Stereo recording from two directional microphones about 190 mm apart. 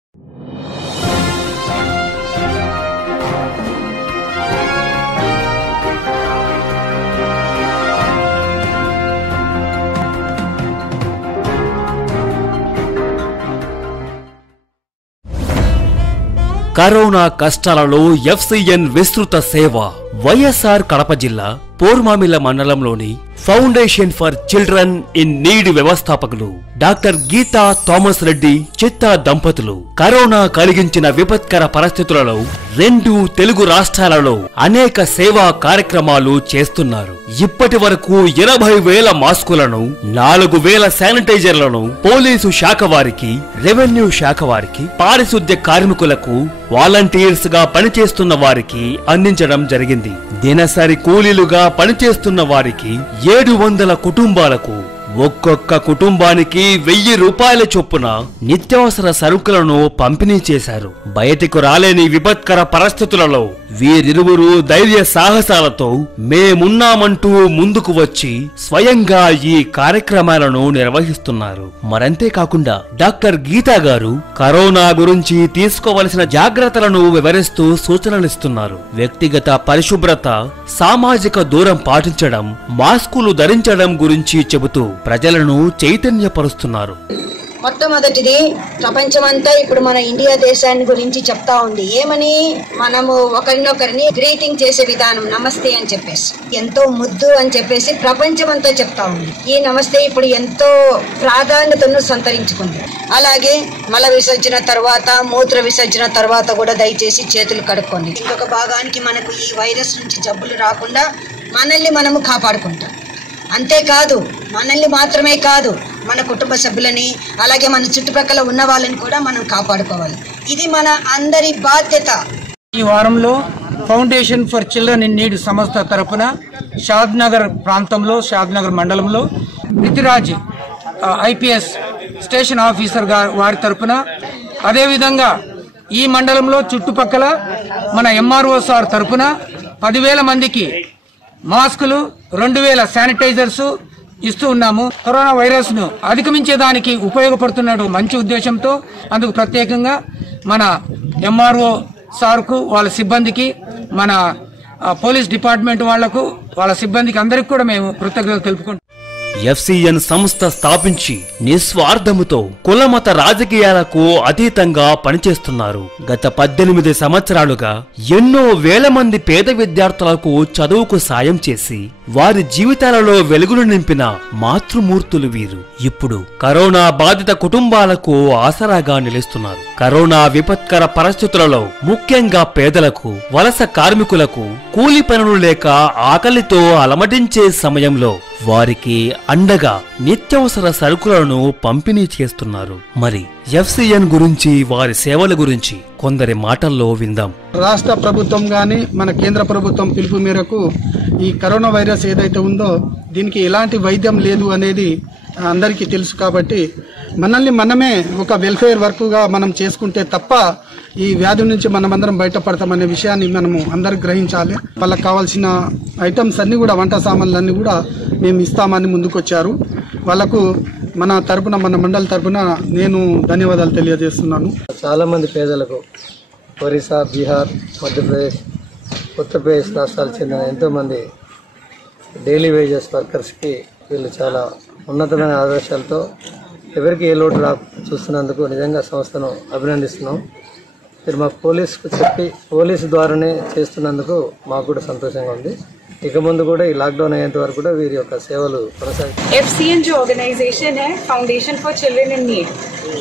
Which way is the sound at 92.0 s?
20° left (ahead or behind).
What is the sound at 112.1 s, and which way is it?
A woman's voice, 20° left (ahead or behind).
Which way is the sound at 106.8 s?
5° right (ahead or behind).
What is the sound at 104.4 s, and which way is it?
Speech, 5° right (ahead or behind).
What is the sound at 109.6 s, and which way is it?
Speech, centre (ahead or behind).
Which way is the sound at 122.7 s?
10° right (ahead or behind).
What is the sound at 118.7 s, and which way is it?
A man's voice, centre (ahead or behind).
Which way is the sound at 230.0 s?
5° right (ahead or behind).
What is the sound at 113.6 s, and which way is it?
Speech, centre (ahead or behind).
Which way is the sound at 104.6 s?
15° left (ahead or behind).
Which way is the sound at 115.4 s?
20° left (ahead or behind).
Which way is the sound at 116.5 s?
Centre (ahead or behind).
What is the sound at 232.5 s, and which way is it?
Speech, 5° right (ahead or behind).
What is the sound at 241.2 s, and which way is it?
Speech, 5° right (ahead or behind).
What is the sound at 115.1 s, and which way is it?
A man's voice, centre (ahead or behind).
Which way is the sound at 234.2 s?
5° right (ahead or behind).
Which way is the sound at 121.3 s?
Centre (ahead or behind).